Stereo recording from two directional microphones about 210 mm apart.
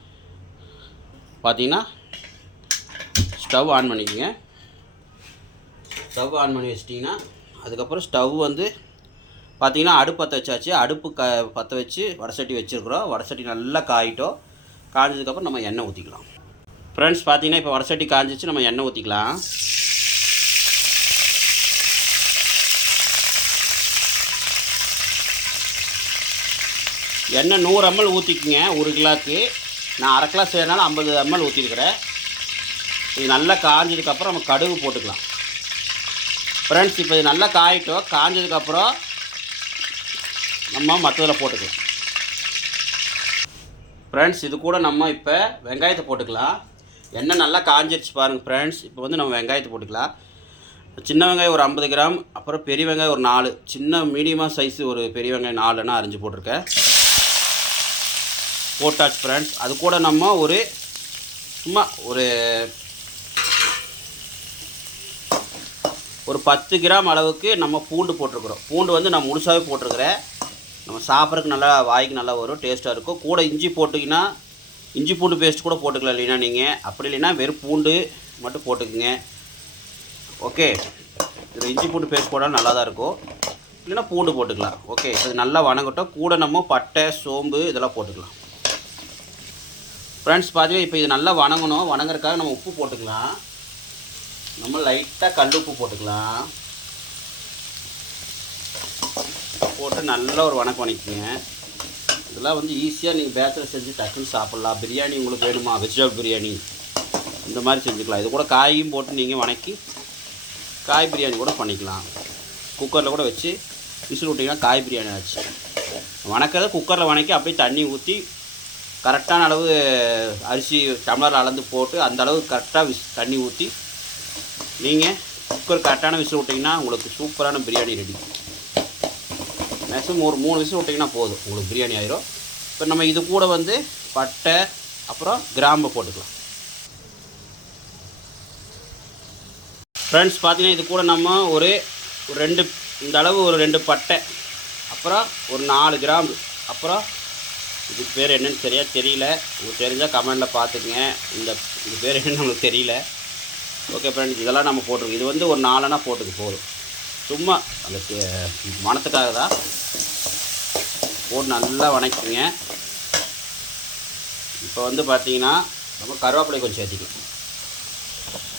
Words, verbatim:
பார்த்தீங்கன்னா stove on பண்ணிக்கோங்க. Stove on பண்ணி வச்சிட்டிங்கன்னா அதுக்கப்புறம் ஸ்டவ் வந்து பார்த்திங்கன்னா அடுப்பு பற்ற வச்சாச்சு. அடுப்பு க பற்ற வச்சு வடசட்டி வச்சுருக்குறோம். வடசட்டி நல்லா காயிட்டோம். காய்ஞ்சதுக்கப்புறம் நம்ம எண்ணெய் ஊற்றிக்கலாம். ஃப்ரெண்ட்ஸ் பார்த்தீங்கன்னா இப்போ வடசட்டி காய்ஞ்சிச்சு, நம்ம எண்ணெய் ஊற்றிக்கலாம். எண்ணெய் நூறு எம்எல் ஊற்றிக்குங்க. ஒரு கிலோக்கு நான் அரை கிலோ செய்யறதுனால ஐம்பது எம்எல் ஊற்றிருக்கிறேன். இது நல்லா காய்ஞ்சதுக்கப்புறம் நம்ம கடுகு போட்டுக்கலாம். ஃப்ரெண்ட்ஸ் இப்போ இது நல்லா காயிட்டோம். காய்ஞ்சதுக்கப்புறம் நம்ம மற்றதில் போட்டுக்கலாம். ஃப்ரெண்ட்ஸ் இது கூட நம்ம இப்போ வெங்காயத்தை போட்டுக்கலாம். எண்ணெய் நல்லா காஞ்சிருச்சு பாருங்கள் ஃப்ரெண்ட்ஸ். இப்போ வந்து நம்ம வெங்காயத்தை போட்டுக்கலாம். சின்ன வெங்காயம் ஒரு ஐம்பது கிராம், அப்புறம் பெரிய வெங்காயம் ஒரு நாலு, சின்ன மீடியமாக சைஸு ஒரு பெரிய வெங்காயம் நாலுன்னா அரிஞ்சு போட்டிருக்கேன். போட்டாச்சு ஃப்ரெண்ட்ஸ். அது கூட நம்ம ஒரு சும்மா ஒரு ஒரு பத்து கிராம் அளவுக்கு நம்ம பூண்டு போட்டிருக்கிறோம். பூண்டு வந்து நான் முழுசாகவே போட்டிருக்கிறேன். நம்ம சாப்பிட்றதுக்கு நல்லா வாய்க்கு நல்லா வரும், டேஸ்ட்டாக இருக்கும். கூட இஞ்சி போட்டிங்கன்னா இஞ்சி பூண்டு பேஸ்ட் கூட போட்டுக்கலாம் இல்லைன்னா நீங்கள். அப்படி இல்லைன்னா வெறும் பூண்டு மட்டும் போட்டுக்குங்க. ஓகே, இதில் இஞ்சி பூண்டு பேஸ்ட் போட்டாலும் நல்லா தான் இருக்கும், இல்லைன்னா பூண்டு போட்டுக்கலாம். ஓகே, இப்போ நல்லா வணங்கட்டும். கூட நம்ம பட்டை சோம்பு இதெல்லாம் போட்டுக்கலாம். ஃப்ரெண்ட்ஸ் பார்த்தீங்கன்னா இப்போ இது நல்லா வணங்கணும். வணங்குறதுக்காக நம்ம உப்பு போட்டுக்கலாம். நம்ம லைட்டாக கல் உப்பு போட்டுக்கலாம். போட்டு நல்லா ஒரு வணக்கம் வணக்கிங்க. இதெல்லாம் வந்து ஈஸியாக நீங்கள் பேச்சலர் செஞ்சு டக்குன்னு சாப்பிட்லாம். பிரியாணி உங்களுக்கு வேணுமா, வெஜிடபிள் பிரியாணி இந்த மாதிரி செஞ்சுக்கலாம். இது கூட காயும் போட்டு நீங்கள் வணக்கி காய் பிரியாணி கூட பண்ணிக்கலாம். குக்கரில் கூட வச்சு விசில் விட்டிங்கன்னா காய் பிரியாணி ஆச்சு. வணக்கிறத குக்கரில் வணக்கி அப்படியே தண்ணி ஊற்றி கரெக்டான அளவு அரிசி டம்ளர் அளந்து போட்டு அந்த அளவு கரெக்டாக விஸ் தண்ணி ஊற்றி நீங்கள் குக்கர் கரெக்டான விசில் விட்டிங்கன்னா உங்களுக்கு சூப்பரான பிரியாணி ரெடி. மேக்ஸிமம் ஒரு மூணு விசில் விட்டிங்கன்னா போதும், உங்களுக்கு பிரியாணி ஆயிரும். இப்போ நம்ம இது கூட வந்து பட்டை அப்புறம் கிராம்பு போட்டுக்கலாம். ஃப்ரெண்ட்ஸ் பார்த்தீங்கன்னா இது கூட நம்ம ஒரு ரெண்டு இந்த அளவு ஒரு ரெண்டு பட்டை, அப்புறம் ஒரு நாலு கிராம்பு, அப்புறம் இது பேர் என்னன்னு சரியாக தெரியல, உங்களுக்கு தெரிஞ்சால் கமெண்டில் பார்த்துக்குங்க. இந்த இது பேர் என்னன்னு நம்மளுக்கு தெரியல. ஓகே ஃப்ரெண்ட்ஸ், இதெல்லாம் நம்ம போட்டுருக்கோம். இது வந்து ஒரு நாலனா போட்டுக்கு போதும், சும்மா அந்த மணத்துக்காக தான். போட்டு நல்லா வணக்கிங்க. இப்போ வந்து பார்த்தீங்கன்னா நம்ம கருவேப்பிலை கொஞ்சம் சேர்த்திக்கலாம்.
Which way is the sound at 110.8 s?
10° right (ahead or behind).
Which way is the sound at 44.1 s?
15° right (ahead or behind).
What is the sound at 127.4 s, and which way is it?
Speech, 15° right (ahead or behind).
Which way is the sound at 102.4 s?
25° right (ahead or behind).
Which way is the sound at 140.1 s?
5° right (ahead or behind).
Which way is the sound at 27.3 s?
10° right (ahead or behind).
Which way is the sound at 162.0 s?
10° right (ahead or behind).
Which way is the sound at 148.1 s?
10° right (ahead or behind).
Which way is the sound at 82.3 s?
10° right (ahead or behind).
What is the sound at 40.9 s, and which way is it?
Speech, 10° right (ahead or behind).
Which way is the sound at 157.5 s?
5° right (ahead or behind).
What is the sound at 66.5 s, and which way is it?
Speech, 10° right (ahead or behind).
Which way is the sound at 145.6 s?
10° right (ahead or behind).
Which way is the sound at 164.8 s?
10° right (ahead or behind).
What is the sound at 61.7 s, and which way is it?
Speech, 15° right (ahead or behind).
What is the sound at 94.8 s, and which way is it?
Frying, 25° right (ahead or behind).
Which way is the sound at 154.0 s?
10° right (ahead or behind).